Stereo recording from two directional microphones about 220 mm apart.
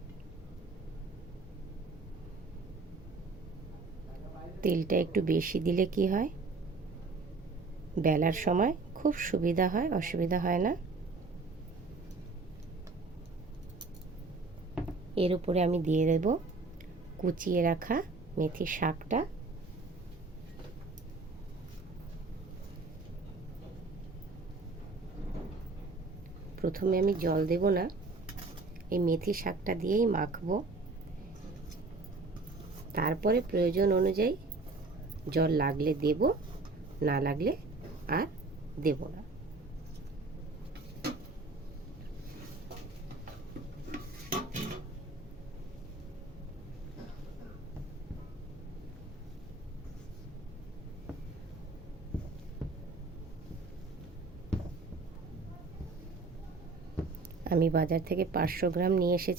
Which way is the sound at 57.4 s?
45° right (ahead or behind).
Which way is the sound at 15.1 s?
25° right (ahead or behind).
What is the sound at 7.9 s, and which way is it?
Speech, 40° right (ahead or behind).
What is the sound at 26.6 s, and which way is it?
Speech, 40° right (ahead or behind).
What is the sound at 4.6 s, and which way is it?
Speech, 40° right (ahead or behind).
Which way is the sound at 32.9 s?
40° right (ahead or behind).